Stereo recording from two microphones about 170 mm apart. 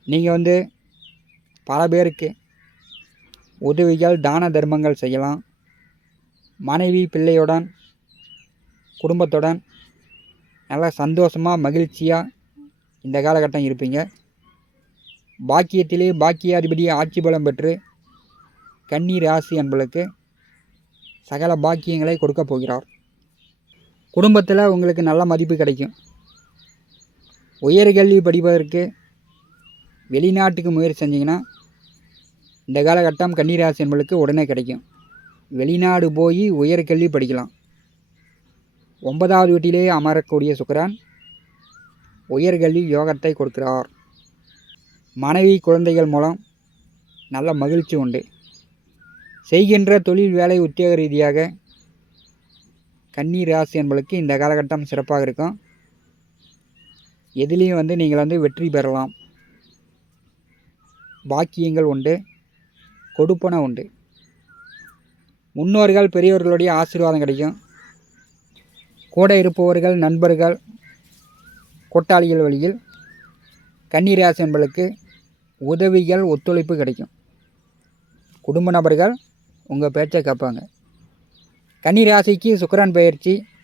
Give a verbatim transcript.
நீங்கள் வந்து பல பேருக்கு உதவிகள் தான தர்மங்கள் செய்யலாம். மனைவி பிள்ளையுடன் குடும்பத்துடன் நல்லா சந்தோஷமாக மகிழ்ச்சியாக இந்த காலகட்டம் இருப்பீங்க. பாக்கியத்திலே பாக்கியாதிபதி ஆட்சி பலம் பெற்று கன்னி ராசி என்பளுக்கு சகல பாக்கியங்களை கொடுக்க போகிறார். குடும்பத்தில் உங்களுக்கு நல்ல மதிப்பு கிடைக்கும். உயர்கல்வி படிப்பதற்கு வெளிநாட்டுக்கு முயற்சி செஞ்சிங்கன்னா இந்த காலகட்டம் கன்னி ராசி என்பளுக்கு உடனே கிடைக்கும். வெளிநாடு போய் உயர்கல்வி படிக்கலாம். ஒன்பதாவது வீட்டிலே அமரக்கூடிய சுக்கிரன் உயர்கல்வி யோகத்தை கொடுக்கிறார். மனைவி குழந்தைகள் மூலம் நல்ல மகிழ்ச்சி உண்டு. செய்கின்ற தொழில் வேலை உத்தியோக ரீதியாக கன்னி ராசி என்பளுக்கு இந்த காலகட்டம் சிறப்பாக இருக்கும். எதிலையும் வந்து நீங்கள் வந்து வெற்றி பெறலாம். பாக்கியங்கள் உண்டு, கொடுப்பன உண்டு. முன்னோர்கள் பெரியவர்களுடைய ஆசீர்வாதம் கிடைக்கும். கூட இருப்பவர்கள் நண்பர்கள் கூட்டாளிகள் வழியில் கன்னி ராசி என்பளுக்கு உதவிகள் ஒத்துழைப்பு கிடைக்கும். குடும்ப நபர்கள் உங்கள் பேச்சை கேட்பாங்க. கன்னி ராசிக்கு சுக்கிரன் பெயர்ச்சி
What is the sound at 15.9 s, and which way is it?
Speech, 30° right (ahead or behind).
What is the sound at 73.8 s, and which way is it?
Speech, 25° right (ahead or behind).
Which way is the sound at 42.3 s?
25° right (ahead or behind).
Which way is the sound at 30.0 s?
25° right (ahead or behind).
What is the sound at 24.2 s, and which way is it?
Speech, 15° right (ahead or behind).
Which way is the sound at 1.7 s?
20° right (ahead or behind).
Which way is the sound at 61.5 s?
30° right (ahead or behind).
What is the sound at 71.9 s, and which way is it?
Speech, 20° right (ahead or behind).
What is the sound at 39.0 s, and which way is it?
Speech, 25° right (ahead or behind).